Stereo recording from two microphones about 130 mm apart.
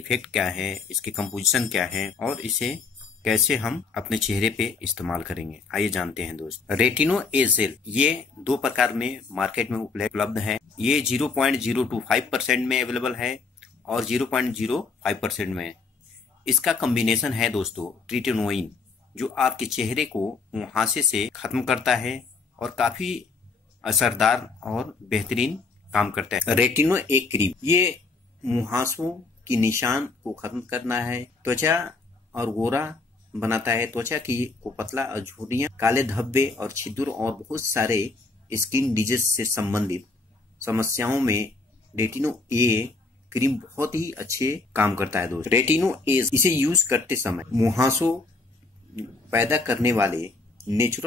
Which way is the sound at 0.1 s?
Centre (ahead or behind).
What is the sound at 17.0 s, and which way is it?
Speech, centre (ahead or behind).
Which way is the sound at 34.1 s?
20° right (ahead or behind).